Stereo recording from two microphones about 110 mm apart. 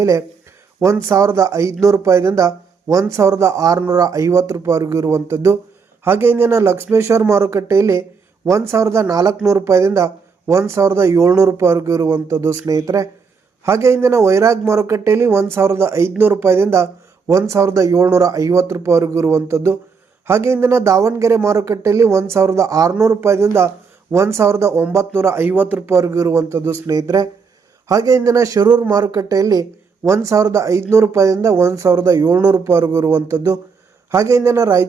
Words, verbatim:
ಮೇಲೆ ಒಂದು ಸಾವಿರದ ಐದುನೂರು ರೂಪಾಯಿದಿಂದ ಒಂದು ಸಾವಿರದ ಆರುನೂರ ಐವತ್ತು ರೂಪಾಯಿವರೆಗೂ ಇರುವಂಥದ್ದು. ಹಾಗೆ ಇಂದಿನ ಲಕ್ಷ್ಮೇಶ್ವರ ಮಾರುಕಟ್ಟೆಯಲ್ಲಿ ಒಂದು ಸಾವಿರದ ನಾಲ್ಕುನೂರು ರೂಪಾಯಿದಿಂದ ಒಂದು ಸಾವಿರದ ಏಳ್ನೂರು ರೂಪಾಯಿವರೆಗೂ ಇರುವಂಥದ್ದು ಸ್ನೇಹಿತರೆ. ಹಾಗೆ ಇಂದಿನ ವೈರಾಗ್ ಮಾರುಕಟ್ಟೆಯಲ್ಲಿ ಒಂದು ಸಾವಿರದ ಐದುನೂರು ರೂಪಾಯಿದಿಂದ ಒಂದು ಸಾವಿರದ ಏಳ್ನೂರ ಐವತ್ತು ರೂಪಾಯಿವರೆಗೂ ಇರುವಂಥದ್ದು. ಹಾಗೆ ಇಂದಿನ ದಾವಣಗೆರೆ ಮಾರುಕಟ್ಟೆಯಲ್ಲಿ ಒಂದು ಸಾವಿರದ ಆರುನೂರು ರೂಪಾಯಿದಿಂದ ಒಂದು ಸಾವಿರದ ಒಂಬತ್ತು ಐವತ್ತು ರೂಪಾಯಿವರೆಗೂ ಇರುವಂಥದ್ದು ಸ್ನೇಹಿತರೆ. ಹಾಗೆ ಇಂದಿನ ಶಿರೂರು ಮಾರುಕಟ್ಟೆಯಲ್ಲಿ ಒಂದು ಸಾವಿರದ ಐದುನೂರು ರೂಪಾಯಿದಿಂದ ಒಂದು ಸಾವಿರದ ಏಳ್ನೂರು ರೂಪಾಯಿವರೆಗೂ ಇರುವಂಥದ್ದು. ಹಾಗೆ ಇಂದಿನ ರಾಯಚೂರು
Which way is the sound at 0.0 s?
30° right (ahead or behind).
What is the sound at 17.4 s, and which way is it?
Speech, 25° right (ahead or behind).